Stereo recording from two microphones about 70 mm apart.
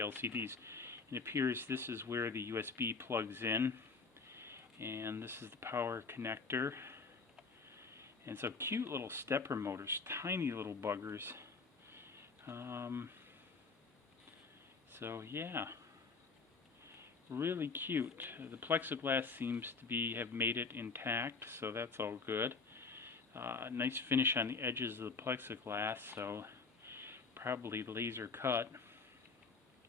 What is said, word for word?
L C Ds. It appears this is where the U S B plugs in, and this is the power connector. And so cute little stepper motors, tiny little buggers. Um, so yeah, really cute. The plexiglass seems to be have made it intact, so that's all good. Uh, nice finish on the edges of the plexiglass, so probably laser cut.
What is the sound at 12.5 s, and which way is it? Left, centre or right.
Speech, right.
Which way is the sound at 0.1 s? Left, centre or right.
Right.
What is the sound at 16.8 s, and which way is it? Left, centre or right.
Speech, right.